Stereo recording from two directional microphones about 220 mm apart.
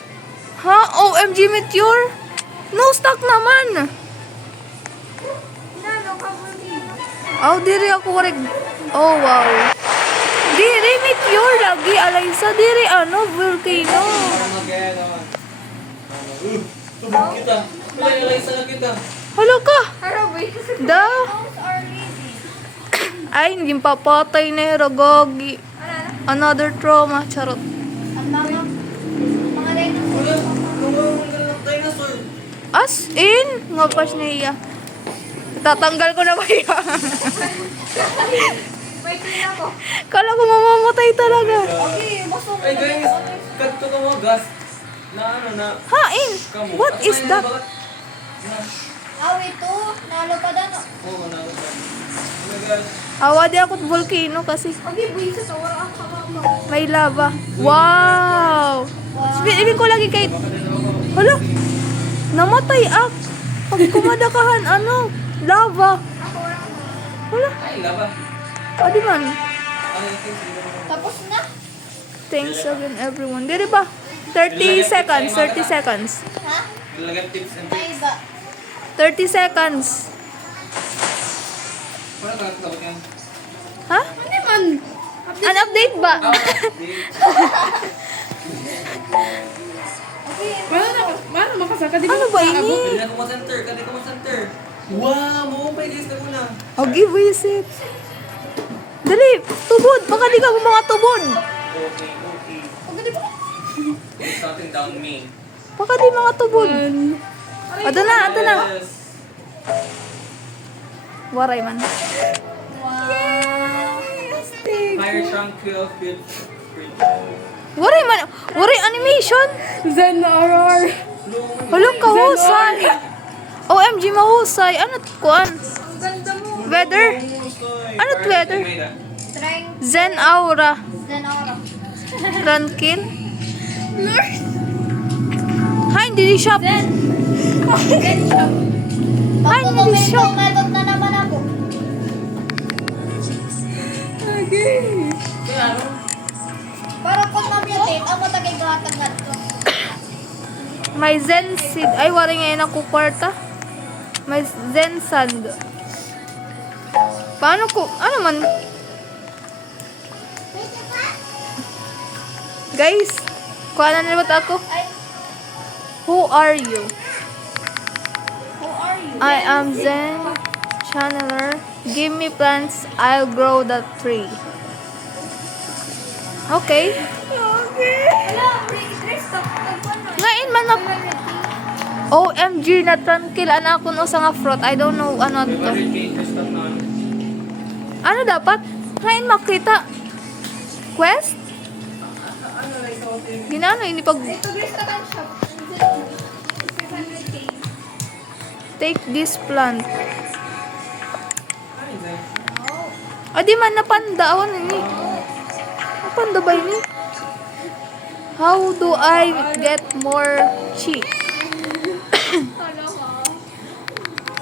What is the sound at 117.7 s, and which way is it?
Speech, centre (ahead or behind).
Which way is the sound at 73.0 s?
Centre (ahead or behind).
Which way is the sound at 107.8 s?
5° left (ahead or behind).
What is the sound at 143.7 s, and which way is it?
Music, 40° right (ahead or behind).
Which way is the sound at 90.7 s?
40° right (ahead or behind).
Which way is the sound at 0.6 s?
Centre (ahead or behind).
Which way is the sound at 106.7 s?
45° right (ahead or behind).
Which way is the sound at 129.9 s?
Centre (ahead or behind).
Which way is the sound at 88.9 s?
Centre (ahead or behind).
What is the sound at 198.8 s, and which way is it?
A woman's voice, centre (ahead or behind).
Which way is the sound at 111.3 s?
5° right (ahead or behind).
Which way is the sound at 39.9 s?
Centre (ahead or behind).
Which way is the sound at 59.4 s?
Centre (ahead or behind).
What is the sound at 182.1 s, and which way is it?
A woman's voice, centre (ahead or behind).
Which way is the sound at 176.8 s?
35° right (ahead or behind).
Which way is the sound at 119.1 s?
Centre (ahead or behind).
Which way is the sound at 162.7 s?
Centre (ahead or behind).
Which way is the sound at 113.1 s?
45° right (ahead or behind).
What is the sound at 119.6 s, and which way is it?
Speech, 40° right (ahead or behind).